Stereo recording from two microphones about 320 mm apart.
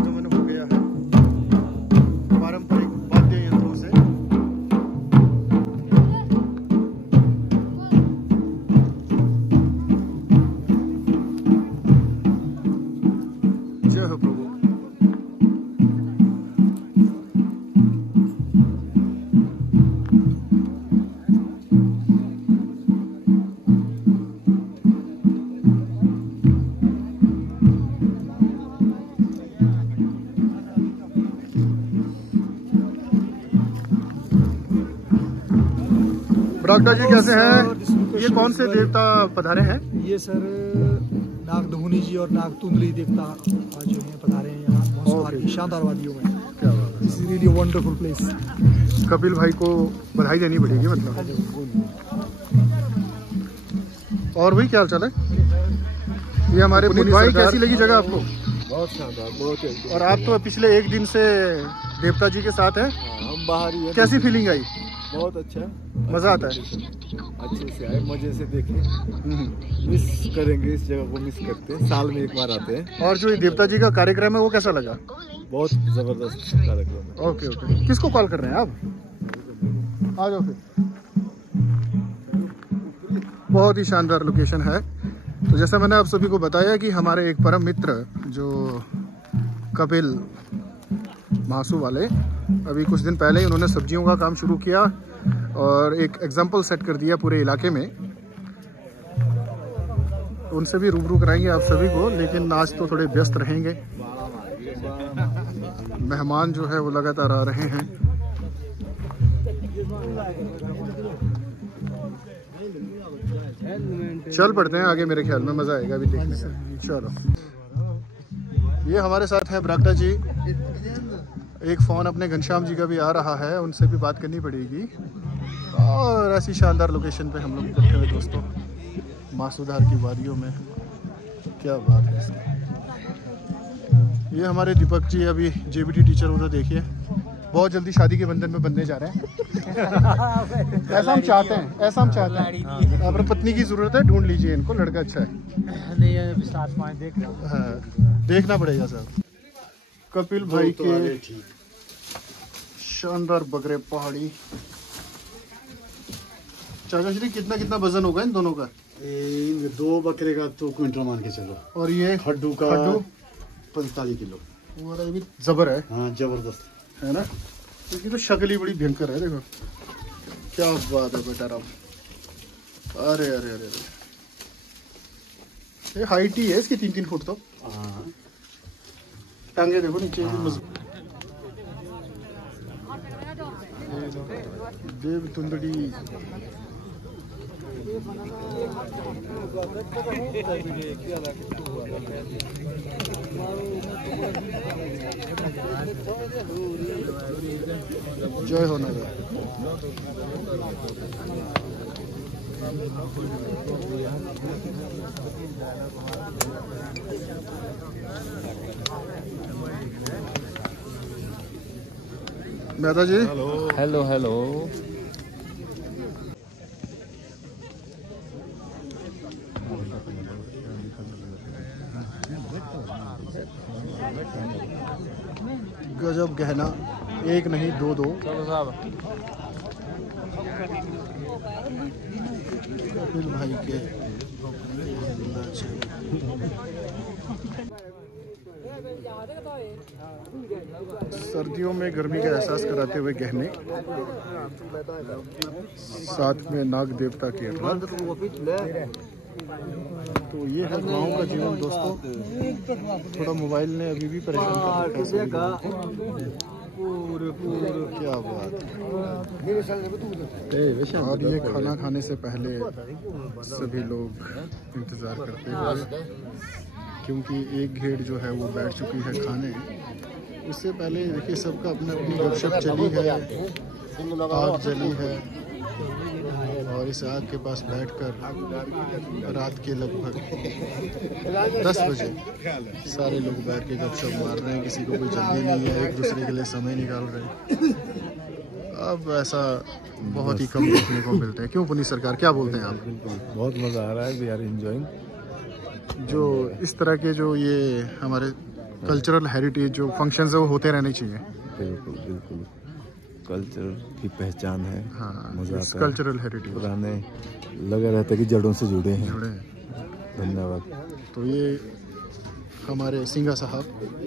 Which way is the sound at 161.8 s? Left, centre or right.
Centre.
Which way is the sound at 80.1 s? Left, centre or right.
Centre.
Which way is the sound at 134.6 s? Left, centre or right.
Centre.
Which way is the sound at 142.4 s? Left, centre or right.
Centre.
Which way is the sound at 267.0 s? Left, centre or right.
Centre.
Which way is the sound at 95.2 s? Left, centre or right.
Centre.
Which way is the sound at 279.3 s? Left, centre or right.
Centre.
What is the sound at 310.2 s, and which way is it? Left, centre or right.
A man's voice, centre.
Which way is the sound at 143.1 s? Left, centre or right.
Centre.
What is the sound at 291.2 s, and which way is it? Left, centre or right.
A man's voice, centre.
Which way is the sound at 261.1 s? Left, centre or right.
Centre.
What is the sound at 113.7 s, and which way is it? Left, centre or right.
Speech, left.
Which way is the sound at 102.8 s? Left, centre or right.
Centre.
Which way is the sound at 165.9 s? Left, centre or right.
Left.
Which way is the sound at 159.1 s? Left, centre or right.
Centre.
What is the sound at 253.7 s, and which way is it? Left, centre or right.
Speech, centre.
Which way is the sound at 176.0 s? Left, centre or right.
Centre.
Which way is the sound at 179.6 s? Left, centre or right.
Centre.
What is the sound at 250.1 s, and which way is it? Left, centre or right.
Speech, centre.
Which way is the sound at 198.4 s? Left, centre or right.
Centre.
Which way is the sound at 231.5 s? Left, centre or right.
Right.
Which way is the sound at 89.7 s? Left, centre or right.
Centre.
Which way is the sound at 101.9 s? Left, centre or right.
Centre.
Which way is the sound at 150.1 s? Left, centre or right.
Centre.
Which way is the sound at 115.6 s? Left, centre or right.
Centre.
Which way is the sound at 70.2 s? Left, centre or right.
Centre.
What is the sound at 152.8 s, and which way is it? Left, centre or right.
Speech, centre.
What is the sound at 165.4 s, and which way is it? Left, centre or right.
Speech, centre.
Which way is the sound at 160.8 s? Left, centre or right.
Left.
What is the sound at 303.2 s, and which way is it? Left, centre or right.
A man's voice, centre.